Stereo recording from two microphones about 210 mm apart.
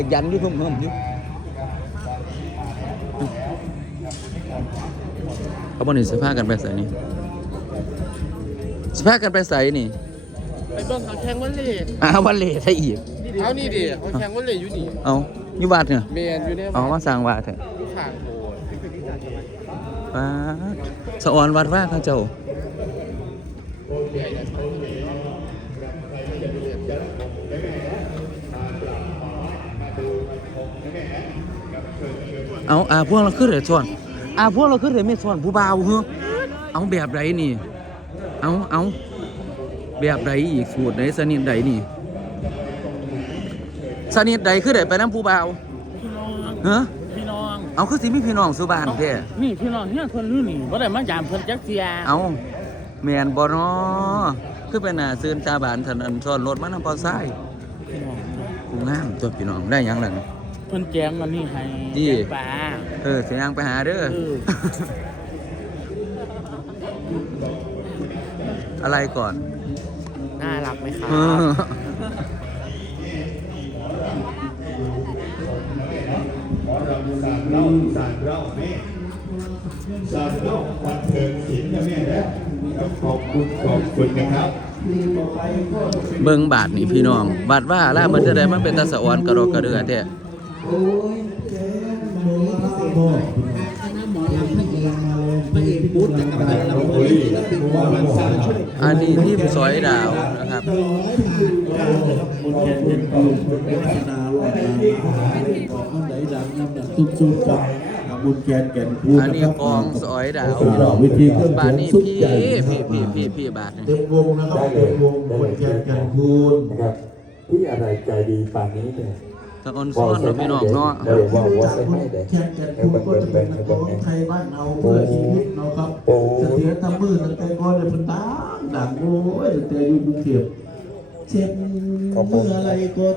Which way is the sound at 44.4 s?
15° left (ahead or behind).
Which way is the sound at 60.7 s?
Centre (ahead or behind).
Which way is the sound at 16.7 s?
15° left (ahead or behind).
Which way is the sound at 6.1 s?
20° left (ahead or behind).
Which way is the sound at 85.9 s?
25° left (ahead or behind).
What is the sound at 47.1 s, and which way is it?
Speech, 5° left (ahead or behind).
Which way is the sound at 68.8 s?
10° left (ahead or behind).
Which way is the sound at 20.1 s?
15° left (ahead or behind).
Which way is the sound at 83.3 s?
50° left (ahead or behind).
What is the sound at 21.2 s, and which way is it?
Speech, 30° left (ahead or behind).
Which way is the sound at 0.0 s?
40° left (ahead or behind).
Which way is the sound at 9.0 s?
20° left (ahead or behind).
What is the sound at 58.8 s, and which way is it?
Speech, 20° left (ahead or behind).